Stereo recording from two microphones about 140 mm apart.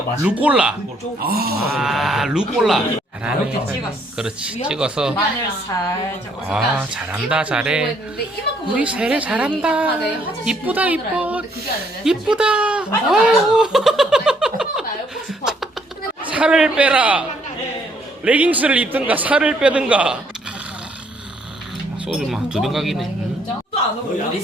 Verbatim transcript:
루꼴라. 아, 루꼴라. 이렇게 찍었어. 그렇지, 찍어서. 마늘 살짝. 아, 잘한다, 잘해. 우리 세례 잘한다. 이쁘다, 이뻐. 이쁘다. 아유. 살을 빼라. 레깅스를 입든가 살을 빼든가. 소주 막 두 병 각이네.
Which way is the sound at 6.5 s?
10° right (ahead or behind).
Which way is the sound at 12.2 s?
10° right (ahead or behind).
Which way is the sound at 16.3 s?
5° right (ahead or behind).